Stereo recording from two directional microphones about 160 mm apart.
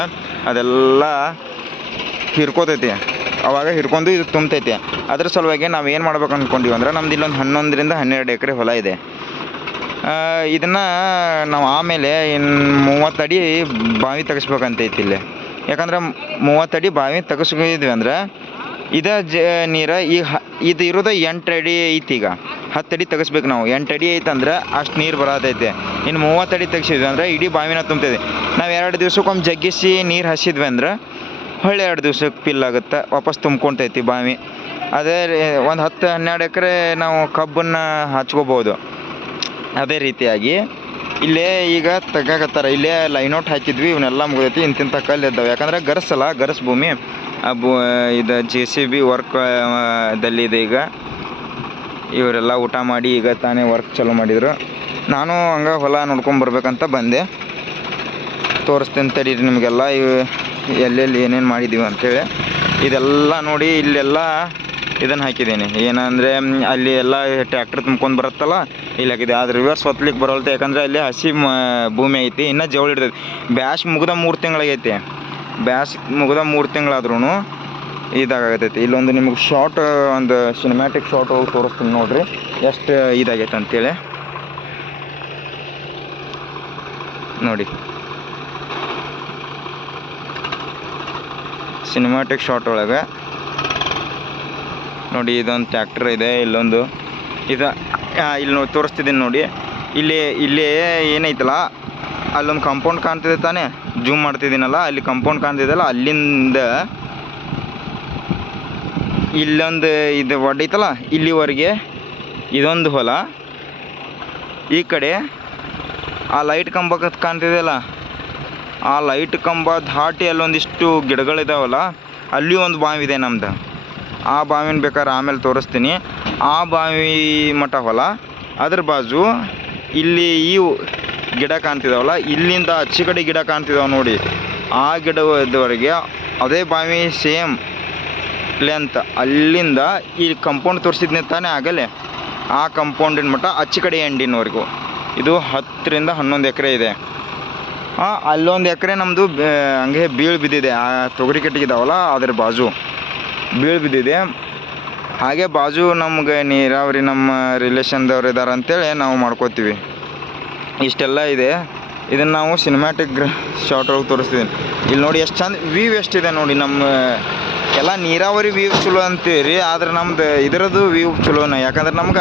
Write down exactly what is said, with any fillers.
ಅದೆಲ್ಲ ಹಿರ್ಕೋತೈತಿ. ಅವಾಗ ಹಿರ್ಕೊಂಡು ಇದು ತುಂಬತೈತಿ. ಅದ್ರ ಸಲುವಾಗಿ ನಾವು ಏನು ಮಾಡ್ಬೇಕು ಅಂದ್ಕೊಂಡಿವಿ ಅಂದ್ರೆ ನಮ್ದು ಇಲ್ಲೊಂದು ಹನ್ನೊಂದರಿಂದ ಹನ್ನೆರಡು ಎಕರೆ ಹೊಲ ಇದೆ. ಇದನ್ನು ನಾವು ಆಮೇಲೆ ಇನ್ನು ಮೂವತ್ತು ಅಡಿ ಬಾವಿ ತೆಗಿಸ್ಬೇಕಂತೈತಿ ಇಲ್ಲಿ. ಯಾಕಂದ್ರೆ ಮೂವತ್ತು ಅಡಿ ಬಾವಿ ತೆಗಿಸ್ಕಿದ್ವಿ ಅಂದ್ರೆ ಇದೇ ಜ ನೀರು ಈಗ ಇದು ಇರೋದು ಎಂಟು ಅಡಿ ಐತಿ. ಈಗ ಹತ್ತು ಅಡಿ ತೆಗಿಸ್ಬೇಕು ನಾವು. ಎಂಟು ಅಡಿ ಐತಂದ್ರೆ ಅಷ್ಟು ನೀರು ಬರೋದೈತೆ. ಇನ್ನು ಮೂವತ್ತು ಅಡಿ ತೆಗಿಸಿದ್ವಿ ಅಂದ್ರೆ ಇಡೀ ಬಾವಿನ ತುಂಬ್ತೈತಿ. ನಾವು ಎರಡು ದಿವ್ಸಕ್ಕೊಮ್ಮೆ ಜಗ್ಗಿಸಿ ನೀರು ಹಸಿದ್ವಿ ಅಂದ್ರೆ ಹೊಳ್ಳಿ ಎರಡು ದಿವ್ಸಕ್ಕೆ ಪಿಲ್ ಆಗುತ್ತೆ, ವಾಪಸ್ ತುಂಬ್ಕೊತೈತಿ ಬಾವಿ. ಅದೇ ಒಂದು ಹತ್ತು ಹನ್ನೆರಡು ಎಕರೆ ನಾವು ಕಬ್ಬನ್ನು ಹಚ್ಕೋಬೋದು. ಅದೇ ರೀತಿಯಾಗಿ ಇಲ್ಲೇ ಈಗ ತೆಗಾಕತ್ತಾರೆ. ಇಲ್ಲೇ ಲೈನೌಟ್ ಹಾಕಿದ್ವಿ, ಇವನ್ನೆಲ್ಲ ಮುಗಿದೈತಿ. ಇಂತಿಂಥ ಕಲ್ಲು ಇದ್ದಾವೆ. ಯಾಕಂದ್ರೆ ಗರ್ಸಲ್ಲ, ಗರ್ಸ್ ಭೂಮಿ. ಆ ಭೂ ಇದು ಜೆ ಸಿ ಬಿ ವರ್ಕ್ದಲ್ಲಿದೆ. ಈಗ ಇವರೆಲ್ಲ ಊಟ ಮಾಡಿ ಈಗ ತಾನೇ ವರ್ಕ್ ಚಾಲೂ ಮಾಡಿದರು. ನಾನು ಹಂಗೆ ಹೊಲ ನೋಡ್ಕೊಂಬರ್ಬೇಕಂತ ಬಂದೆ. ತೋರಿಸ್ತೀನಿ ತಡೀರಿ ನಿಮಗೆಲ್ಲ ಇವು ಎಲ್ಲೆಲ್ಲಿ ಏನೇನು ಮಾಡಿದ್ದೀವಿ ಅಂಥೇಳಿ. ಇದೆಲ್ಲ ನೋಡಿ ಇಲ್ಲೆಲ್ಲ ಇದನ್ನು ಹಾಕಿದ್ದೀನಿ. ಏನಂದರೆ ಅಲ್ಲಿ ಎಲ್ಲ ಟ್ರ್ಯಾಕ್ಟರ್ ತುಂಬ್ಕೊಂಡು ಬರುತ್ತಲ್ಲ ಇಲ್ಲಿ ಹಾಕಿದೆ. ಅದು ರಿವರ್ಸ್ ಹೊತ್ಲಿಕ್ಕೆ ಬರೋಲ್ತೆ. ಯಾಕಂದರೆ ಅಲ್ಲಿ ಹಸಿ ಭೂಮಿ ಐತಿ, ಇನ್ನೂ ಜವಳ ಹಿಡ್ದೈತಿ. ಬ್ಯಾಸ್ ಮುಗ್ದ ಮೂರು ತಿಂಗಳಾಗೈತಿ. ಬ್ಯಾಸ್ ಮುಗ್ದ ಮೂರು ತಿಂಗಳಾದ್ರೂ ಇದಾಗತೈತಿ. ಇಲ್ಲೊಂದು ನಿಮಗೆ ಶಾರ್ಟ್, ಒಂದು ಸಿನಿಮ್ಯಾಟಿಕ್ ಶಾರ್ಟ್ ಹೋಗಿ ತೋರಿಸ್ತೀನಿ ನೋಡಿರಿ ಎಷ್ಟು ಇದಾಗೈತೆ ಅಂತೇಳಿ. ನೋಡಿ ಸಿನಿಮ್ಯಾಟಿಕ್ ಶಾರ್ಟ್ ಒಳಗೆ ನೋಡಿ ಇದೊಂದು ಟ್ಯಾಕ್ಟರ್ ಇದೆ. ಇಲ್ಲೊಂದು ಇದು ಇಲ್ಲಿ ನೋಡಿ ತೋರಿಸ್ತಿದ್ದೀನಿ ನೋಡಿ. ಇಲ್ಲಿ ಇಲ್ಲಿ ಏನೈತಲ್ಲ ಅಲ್ಲೊಂದು ಕಾಂಪೌಂಡ್ ಕಾಣ್ತಿದೆ ತಾನೇ, ಜೂಮ್ ಮಾಡ್ತಿದ್ದೀನಲ್ಲ, ಅಲ್ಲಿ ಕಾಂಪೌಂಡ್ ಕಾಣ್ತಿದ್ದಲ್ಲ, ಅಲ್ಲಿಂದ ಇಲ್ಲೊಂದು ಇದು ಒಡ್ಡೈತಲ್ಲ ಇಲ್ಲಿವರೆಗೆ ಇದೊಂದು ಹೊಲ. ಈ ಕಡೆ ಆ ಲೈಟ್ ಕಂಬ ಕಾಣ್ತಿದೆಯಲ್ಲ, ಆ ಲೈಟ್ ಕಂಬ ದಾಟಿ ಅಲ್ಲೊಂದಿಷ್ಟು ಗಿಡಗಳಿದಾವಲ್ಲ, ಅಲ್ಲಿ ಒಂದು ಬಾವಿ ಇದೆ ನಮ್ದು. ಆ ಬಾವಿನ ಬೇಕಾದ್ರೆ ಆಮೇಲೆ ತೋರಿಸ್ತೀನಿ. ಆ ಬಾವಿ ಮಠ ಹೊಲ. ಅದ್ರ ಬಾಜು ಇಲ್ಲಿ ಈ ಗಿಡ ಕಾಣ್ತಿದಾವಲ್ಲ, ಇಲ್ಲಿಂದ ಅಚ್ಚಿ ಕಡೆ ಗಿಡ ಕಾಣ್ತಿದಾವೆ ನೋಡಿ, ಆ ಗಿಡದವರೆಗೆ ಅದೇ ಬಾವಿ ಸೇಮ್ ಲೆಂತ್. ಅಲ್ಲಿಂದ ಈ ಕಂಪೌಂಡ್ ತೋರಿಸಿದ್ನೇ ತಾನೇ ಆಗಲೇ, ಆ ಕಂಪೌಂಡಿನ ಮಟ್ಟ ಅಚ್ಚಿ ಕಡೆ ಎಂಡಿನವರೆಗೂ ಇದು ಹತ್ತರಿಂದ ಹನ್ನೊಂದು ಎಕರೆ ಇದೆ. ಹಾಂ, ಅಲ್ಲೊಂದು ಎಕರೆ ನಮ್ಮದು ಹಂಗೆ ಬೀಳು ಬಿದ್ದಿದೆ. ಆ ತೊಗರಿ ಕಟ್ಟಿಗಿದಾವಲ್ಲ ಅದ್ರ ಬಾಜು ಬೀಳು ಬಿದ್ದಿದೆ. ಹಾಗೆ ಬಾಜು ನಮ್ಗೆ ನೀರಾವರಿ ನಮ್ಮ ರಿಲೇಷನ್ದವ್ರು ಇದ್ದಾರೆ ಅಂತೇಳಿ ನಾವು ಮಾಡ್ಕೋತೀವಿ. ಇಷ್ಟೆಲ್ಲ ಇದೆ. ಇದನ್ನು ನಾವು ಸಿನಿಮ್ಯಾಟಿಕ್ ಶಾರ್ಟ್ ಒಳಗೆ ತೋರಿಸ್ತಿದ್ದೀನಿ. ಇಲ್ಲಿ ನೋಡಿ ಎಷ್ಟು ಚಂದ ವ್ಯೂ ಎಷ್ಟಿದೆ ನೋಡಿ. ನಮ್ಮ ಎಲ್ಲ ನೀರಾವರಿ ವ್ಯೂ ಚಲೋ ಅಂತೀರಿ, ಆದ್ರೆ ನಮ್ದು ಇದರದ್ದು ವ್ಯೂ ಚಲೋನ. ಯಾಕಂದ್ರೆ ನಮ್ಗೆ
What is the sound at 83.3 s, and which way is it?
Speech, 10° left (ahead or behind).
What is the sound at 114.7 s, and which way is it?
Speech, 10° right (ahead or behind).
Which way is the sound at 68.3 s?
15° left (ahead or behind).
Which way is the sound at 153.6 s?
25° left (ahead or behind).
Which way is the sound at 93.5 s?
25° left (ahead or behind).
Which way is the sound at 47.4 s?
5° right (ahead or behind).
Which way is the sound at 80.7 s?
45° left (ahead or behind).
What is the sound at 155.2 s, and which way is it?
Speech, 10° left (ahead or behind).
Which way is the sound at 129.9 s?
5° left (ahead or behind).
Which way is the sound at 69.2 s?
20° right (ahead or behind).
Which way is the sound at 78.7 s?
20° left (ahead or behind).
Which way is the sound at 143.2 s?
20° left (ahead or behind).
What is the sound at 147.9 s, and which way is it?
Speech, 20° right (ahead or behind).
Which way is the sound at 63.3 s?
Centre (ahead or behind).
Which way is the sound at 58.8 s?
10° left (ahead or behind).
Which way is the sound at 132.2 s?
55° left (ahead or behind).